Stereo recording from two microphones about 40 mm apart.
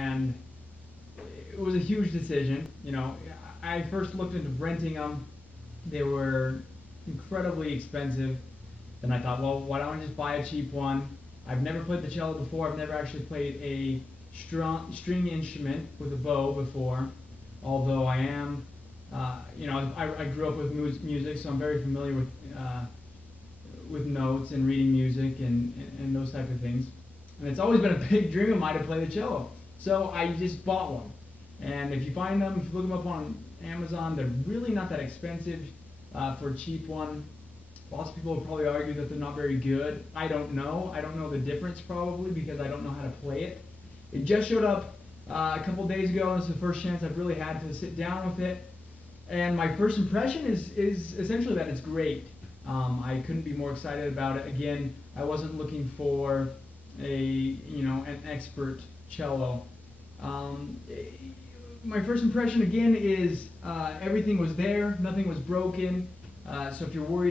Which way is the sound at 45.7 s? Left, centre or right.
Centre.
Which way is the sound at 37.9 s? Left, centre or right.
Centre.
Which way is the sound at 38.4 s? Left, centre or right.
Centre.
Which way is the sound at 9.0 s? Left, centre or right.
Centre.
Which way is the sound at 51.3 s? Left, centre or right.
Centre.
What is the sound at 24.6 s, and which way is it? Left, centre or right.
A man's voice, centre.